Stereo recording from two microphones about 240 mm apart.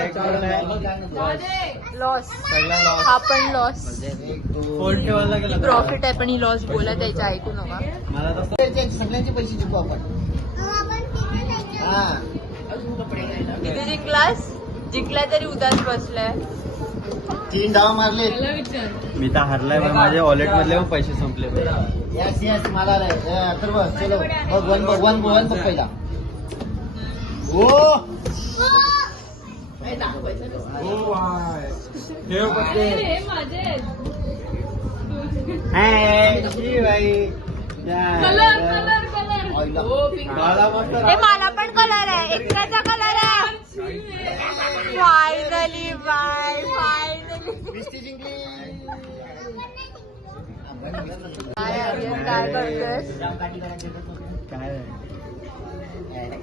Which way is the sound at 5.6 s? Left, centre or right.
Centre.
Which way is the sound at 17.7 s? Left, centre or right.
Left.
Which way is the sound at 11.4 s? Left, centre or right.
Left.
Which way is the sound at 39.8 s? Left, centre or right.
Centre.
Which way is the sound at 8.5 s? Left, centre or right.
Left.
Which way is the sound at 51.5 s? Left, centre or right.
Centre.